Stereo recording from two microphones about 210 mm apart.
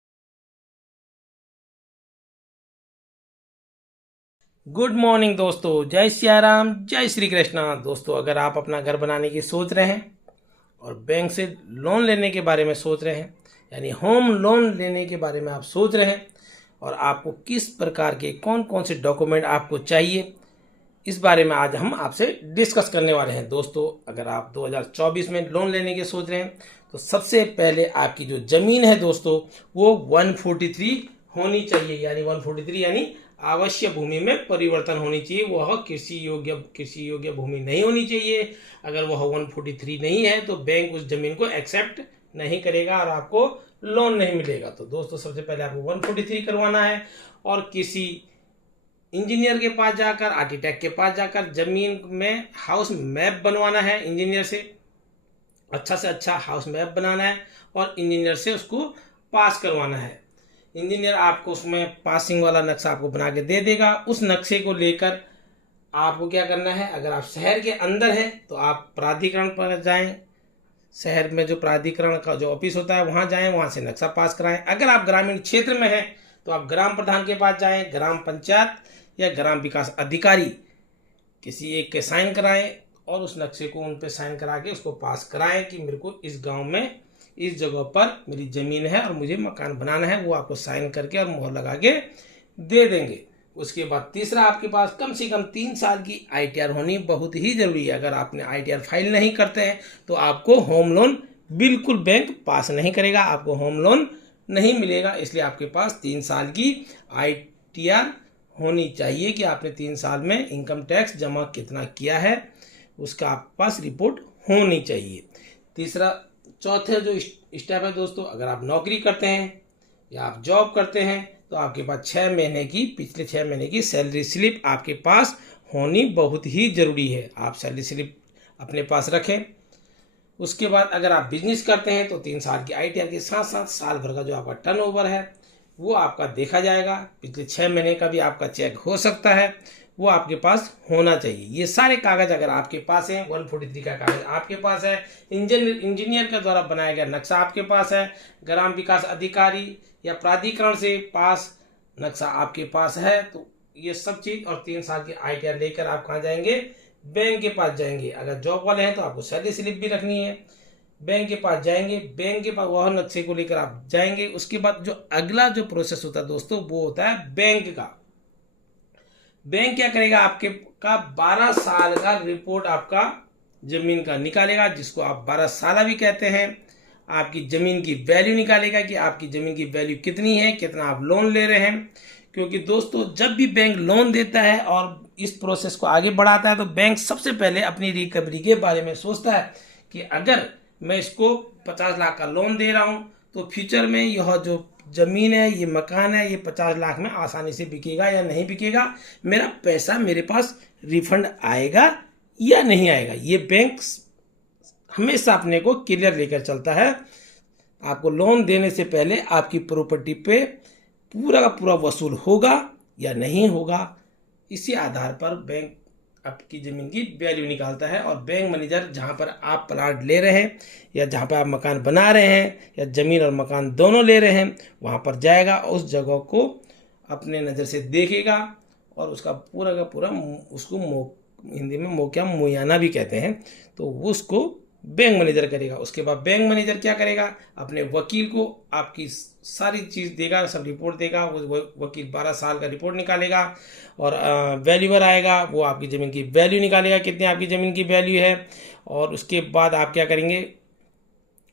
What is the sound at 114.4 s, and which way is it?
Speech, 45° left (ahead or behind).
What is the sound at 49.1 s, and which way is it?
A man's voice, 50° left (ahead or behind).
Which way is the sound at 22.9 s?
20° left (ahead or behind).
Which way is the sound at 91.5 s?
55° left (ahead or behind).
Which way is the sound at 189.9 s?
50° left (ahead or behind).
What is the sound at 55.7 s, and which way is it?
A man's voice, 50° left (ahead or behind).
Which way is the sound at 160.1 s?
45° left (ahead or behind).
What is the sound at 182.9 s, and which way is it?
Speech, 50° left (ahead or behind).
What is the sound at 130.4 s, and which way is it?
Speech, 55° left (ahead or behind).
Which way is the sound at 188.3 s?
25° left (ahead or behind).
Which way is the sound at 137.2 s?
55° left (ahead or behind).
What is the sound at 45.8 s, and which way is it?
A man's voice, 40° left (ahead or behind).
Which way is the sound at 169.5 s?
55° left (ahead or behind).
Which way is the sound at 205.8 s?
35° left (ahead or behind).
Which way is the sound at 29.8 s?
45° left (ahead or behind).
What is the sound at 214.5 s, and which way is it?
Speech, 50° left (ahead or behind).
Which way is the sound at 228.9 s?
55° left (ahead or behind).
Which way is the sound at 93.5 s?
50° left (ahead or behind).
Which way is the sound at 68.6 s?
45° left (ahead or behind).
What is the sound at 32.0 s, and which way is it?
Speech, 50° left (ahead or behind).